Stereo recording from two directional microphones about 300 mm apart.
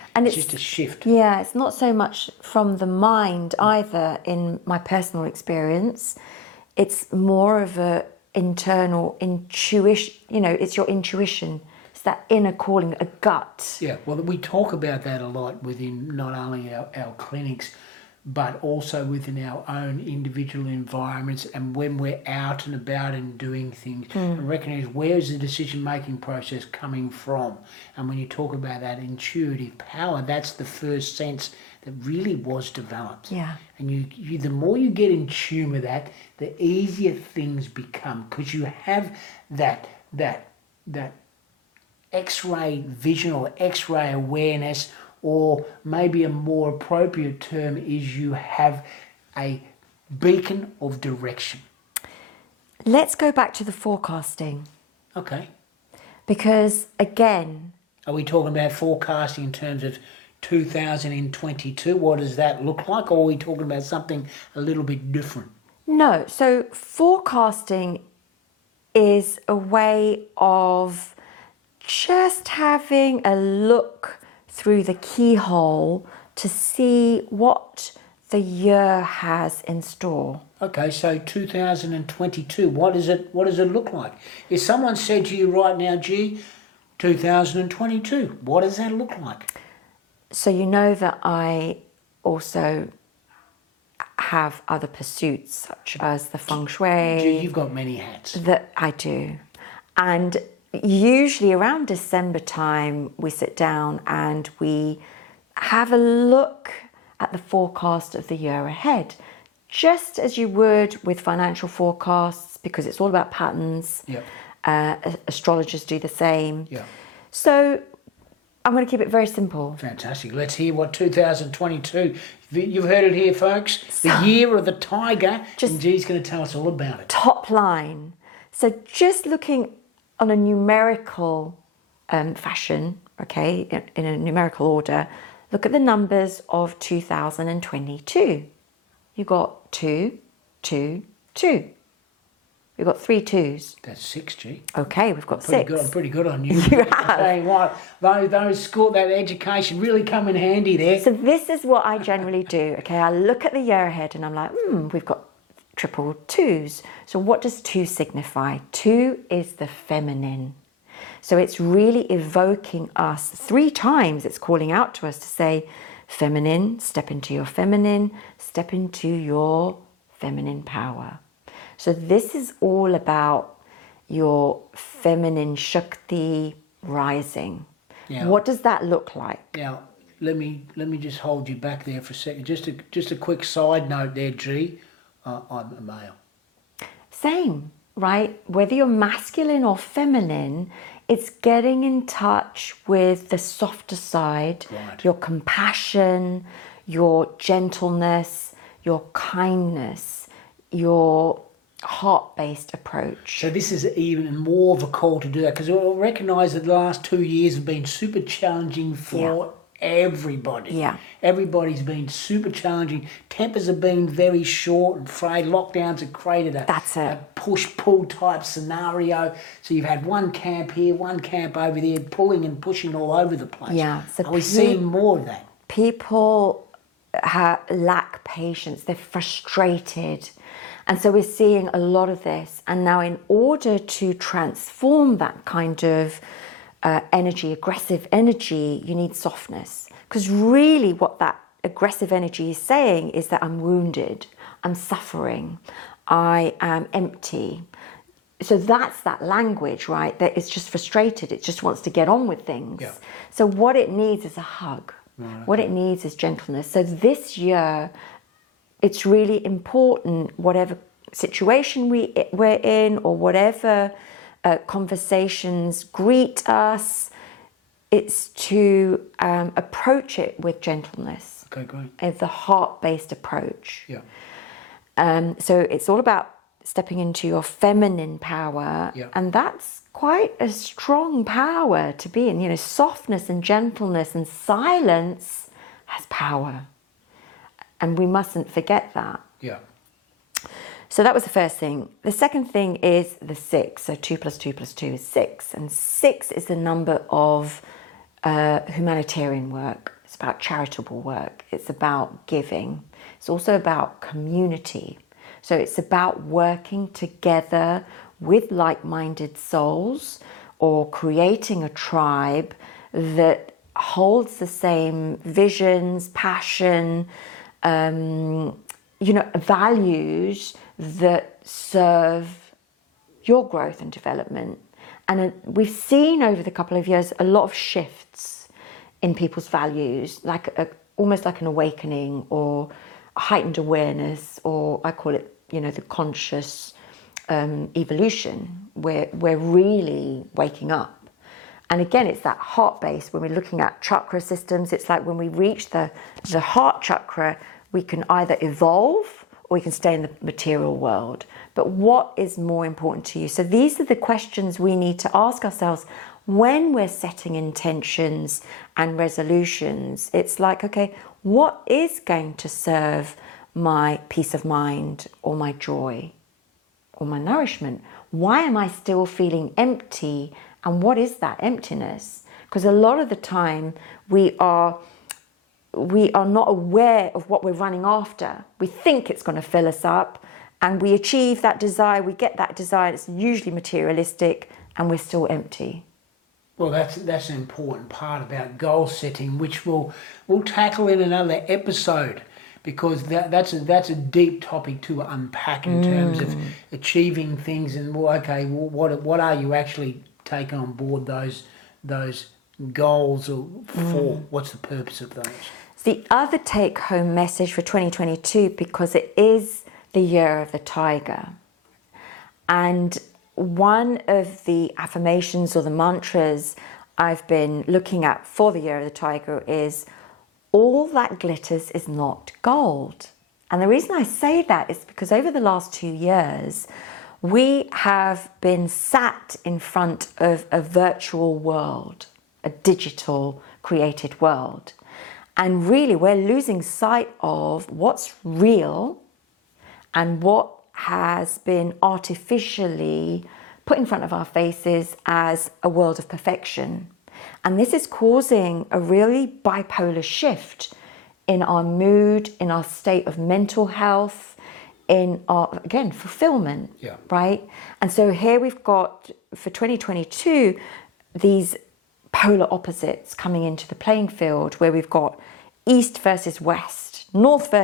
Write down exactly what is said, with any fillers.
And it's, it's just a shift. Yeah, it's not so much from the mind either in my personal experience. It's more of a internal intuition, you know, it's your intuition. It's that inner calling, a gut. Yeah, well, we talk about that a lot within not only our, our clinics, but also within our own individual environments, and when we're out and about and doing things, mm. and recognise where's the decision-making process coming from. And when you talk about that intuitive power, that's the first sense that really was developed. Yeah. And you, you the more you get in tune with that, the easier things become, because you have that that that X-ray vision or X-ray awareness. Or maybe a more appropriate term is you have a beacon of direction. Let's go back to the forecasting. Okay. Because again... Are we talking about forecasting in terms of two thousand twenty-two? What does that look like? Or are we talking about something a little bit different? No. So forecasting is a way of just having a look through the keyhole to see what the year has in store. Okay, so two thousand twenty-two, what is it what does it look like? If someone said to you right now, gee, two thousand twenty-two, what does that look like? So you know that I also have other pursuits such as the feng shui. Gee, you've got many hats. That I do. And usually around December time, we sit down and we have a look at the forecast of the year ahead, just as you would with financial forecasts, because it's all about patterns. Yep. Uh, astrologers do the same. Yep. So I'm going to keep it very simple. Fantastic. Let's hear what two thousand twenty-two, you've heard it here, folks, so, the year of the tiger, just and G's going to tell us all about it. Top line. So just looking on a numerical um, fashion, okay, in, in a numerical order, look at the numbers of two thousand twenty-two. You got two, two, two. We've got three twos. That's six, G. Okay, we've got I'm six. Good, I'm pretty good on you. You have. What, those, those school, that education really come in handy there. So this is what I generally do, okay? I look at the year ahead and I'm like, hmm, we've got triple twos. So what does two signify? Two is the feminine. So it's really evoking us three times. It's calling out to us to say, feminine, step into your feminine, step into your feminine power. So this is all about your feminine Shakti rising. Now, what does that look like? Now, let me let me just hold you back there for a second. Just a just a quick side note there, G. Uh, I'm a male. Same, right? Whether you're masculine or feminine, it's getting in touch with the softer side, right. Your compassion, your gentleness, your kindness, your heart-based approach. So this is even more of a call to do that, because we recognise that the last two years have been super challenging for yeah. everybody. Yeah. Everybody's been super challenging. Tempers have been very short and frayed. Lockdowns have created a, That's it. a push-pull type scenario. So you've had one camp here, one camp over there, pulling and pushing all over the place. Yeah. So Are we seeing more of that? People ha- lack patience. They're frustrated. And so we're seeing a lot of this. And now in order to transform that kind of uh, energy, aggressive energy, you need softness. Because really what that aggressive energy is saying is that I'm wounded, I'm suffering, I am empty. So that's that language, right? That it's just frustrated. It just wants to get on with things. Yeah. So what it needs is a hug. Right. What it needs is gentleness. So this year, it's really important, whatever situation we, we're in or whatever uh, conversations greet us, it's to um, approach it with gentleness. Okay, great. It's a heart-based approach. Yeah. Um, so it's all about stepping into your feminine power, yeah. and that's quite a strong power to be in. You know, softness and gentleness and silence has power, and we mustn't forget that. Yeah. So that was the first thing. The second thing is the six. So two plus two plus two is six, and six is the number of uh, humanitarian work. It's about charitable work. It's about giving. It's also about community. So it's about working together with like-minded souls or creating a tribe that holds the same visions, passion, um, you know, values that serve your growth and development. And we've seen over the couple of years a lot of shifts in people's values, like a, almost like an awakening or heightened awareness, or I call it, you know, the conscious um, evolution, where we're really waking up. And again, it's that heart base. When we're looking at chakra systems, it's like when we reach the, the heart chakra, we can either evolve or we can stay in the material world. But what is more important to you? So these are the questions we need to ask ourselves when we're setting intentions and resolutions. It's like, okay, what is going to serve my peace of mind or my joy or my nourishment? Why am I still feeling empty? And what is that emptiness? Because a lot of the time we are we are not aware of what we're running after. We think it's going to fill us up, and we achieve that desire, we get that desire, it's usually materialistic, and we're still empty. Well, that's that's an important part about goal setting, which we'll we'll tackle in another episode, because that that's a that's a deep topic to unpack in mm. terms of achieving things. And well, okay, well, what what are you actually taking on board those those goals or for? Mm. What's the purpose of those? It's the other take-home message for twenty twenty-two, because it is the year of the tiger, and one of the affirmations or the mantras I've been looking at for the year of the tiger is, all that glitters is not gold. And the reason I say that is because over the last two years, we have been sat in front of a virtual world, a digital created world. And really we're losing sight of what's real and what has been artificially put in front of our faces as a world of perfection. And this is causing a really bipolar shift in our mood, in our state of mental health, in our, again, fulfillment, yeah. right? And so here we've got, for twenty twenty-two, these polar opposites coming into the playing field, where we've got east versus west, north versus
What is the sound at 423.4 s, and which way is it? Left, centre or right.
Speech, centre.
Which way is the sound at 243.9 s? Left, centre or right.
Centre.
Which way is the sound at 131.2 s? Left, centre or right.
Left.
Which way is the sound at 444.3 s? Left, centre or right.
Centre.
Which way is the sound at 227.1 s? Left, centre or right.
Centre.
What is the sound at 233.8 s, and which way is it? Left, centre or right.
Speech, centre.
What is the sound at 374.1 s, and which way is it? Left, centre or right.
A woman's voice, centre.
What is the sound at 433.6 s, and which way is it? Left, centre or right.
A woman's voice, centre.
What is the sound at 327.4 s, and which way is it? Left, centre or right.
A woman's voice, centre.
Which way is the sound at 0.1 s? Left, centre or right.
Centre.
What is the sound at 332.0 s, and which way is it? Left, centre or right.
Speech, left.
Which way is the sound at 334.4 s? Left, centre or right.
Left.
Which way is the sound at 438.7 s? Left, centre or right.
Left.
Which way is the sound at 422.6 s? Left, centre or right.
Left.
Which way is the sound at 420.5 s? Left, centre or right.
Left.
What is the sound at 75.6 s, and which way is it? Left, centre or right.
A woman's voice, left.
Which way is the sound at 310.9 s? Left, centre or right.
Centre.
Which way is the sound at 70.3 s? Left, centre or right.
Centre.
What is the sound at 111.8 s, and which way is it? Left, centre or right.
Speech, centre.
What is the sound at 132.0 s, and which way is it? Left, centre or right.
Speech, centre.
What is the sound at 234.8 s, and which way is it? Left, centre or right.
Speech, left.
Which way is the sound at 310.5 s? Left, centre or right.
Left.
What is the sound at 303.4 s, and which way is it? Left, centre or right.
Speech, centre.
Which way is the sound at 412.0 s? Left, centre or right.
Centre.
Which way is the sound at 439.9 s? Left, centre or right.
Centre.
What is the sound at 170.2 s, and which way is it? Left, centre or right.
Speech, centre.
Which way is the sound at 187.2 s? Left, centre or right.
Centre.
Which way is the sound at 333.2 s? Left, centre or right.
Centre.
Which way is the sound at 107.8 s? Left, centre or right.
Centre.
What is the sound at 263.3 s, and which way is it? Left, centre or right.
Speech, centre.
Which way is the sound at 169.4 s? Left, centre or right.
Left.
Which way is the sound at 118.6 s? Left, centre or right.
Centre.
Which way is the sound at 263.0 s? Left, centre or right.
Centre.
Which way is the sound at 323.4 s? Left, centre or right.
Centre.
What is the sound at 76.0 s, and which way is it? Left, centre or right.
Speech, centre.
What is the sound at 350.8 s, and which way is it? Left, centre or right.
Speech, centre.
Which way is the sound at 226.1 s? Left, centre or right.
Left.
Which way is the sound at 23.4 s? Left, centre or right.
Centre.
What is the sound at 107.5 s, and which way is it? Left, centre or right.
Speech, centre.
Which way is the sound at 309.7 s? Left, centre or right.
Left.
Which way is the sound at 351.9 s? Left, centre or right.
Centre.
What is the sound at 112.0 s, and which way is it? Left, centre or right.
A woman's voice, centre.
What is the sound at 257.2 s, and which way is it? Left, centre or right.
Speech, centre.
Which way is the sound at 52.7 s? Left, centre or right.
Centre.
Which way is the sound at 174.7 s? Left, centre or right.
Centre.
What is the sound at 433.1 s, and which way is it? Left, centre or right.
Speech, left.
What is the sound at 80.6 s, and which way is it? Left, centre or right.
Speech, centre.